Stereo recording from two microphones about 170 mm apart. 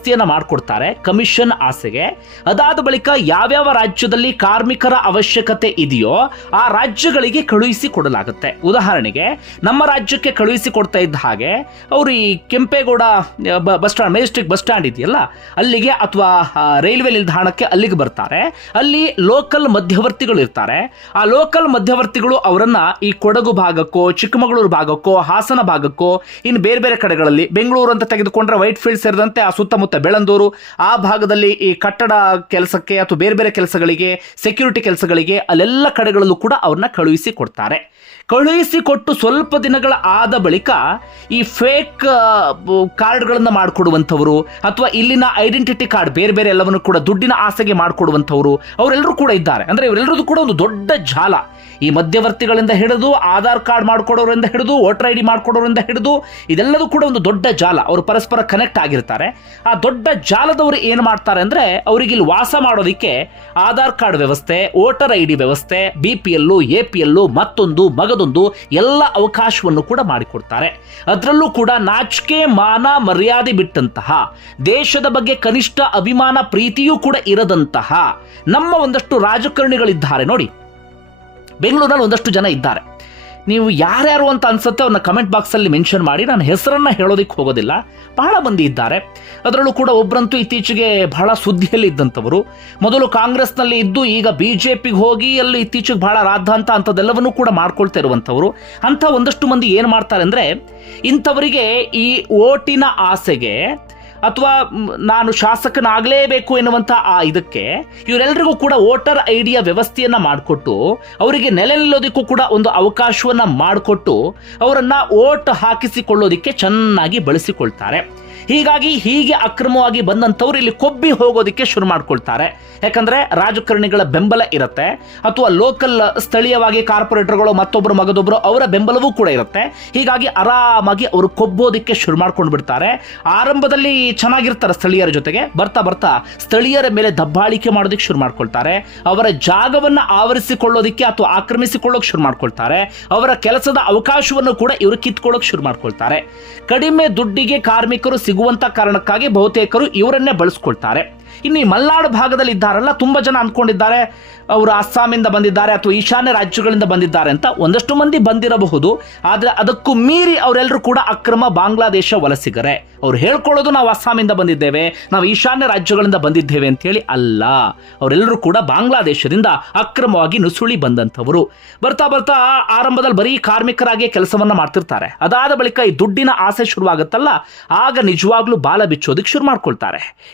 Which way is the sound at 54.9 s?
20° left (ahead or behind).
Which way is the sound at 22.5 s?
25° left (ahead or behind).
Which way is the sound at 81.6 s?
25° left (ahead or behind).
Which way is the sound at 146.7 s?
25° left (ahead or behind).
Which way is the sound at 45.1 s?
25° left (ahead or behind).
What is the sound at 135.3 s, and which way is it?
Speech, 25° left (ahead or behind).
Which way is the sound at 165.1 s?
20° left (ahead or behind).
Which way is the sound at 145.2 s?
40° left (ahead or behind).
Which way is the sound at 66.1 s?
30° left (ahead or behind).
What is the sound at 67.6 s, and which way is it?
Speech, 20° left (ahead or behind).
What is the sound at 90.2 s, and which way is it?
Speech, 25° left (ahead or behind).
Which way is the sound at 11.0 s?
20° left (ahead or behind).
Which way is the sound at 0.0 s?
25° left (ahead or behind).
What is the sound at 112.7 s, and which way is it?
Speech, 25° left (ahead or behind).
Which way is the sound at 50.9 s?
20° left (ahead or behind).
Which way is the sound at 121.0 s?
15° left (ahead or behind).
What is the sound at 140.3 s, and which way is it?
Speech, 20° left (ahead or behind).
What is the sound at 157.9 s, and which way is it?
A man's voice, 30° left (ahead or behind).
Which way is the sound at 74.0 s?
25° left (ahead or behind).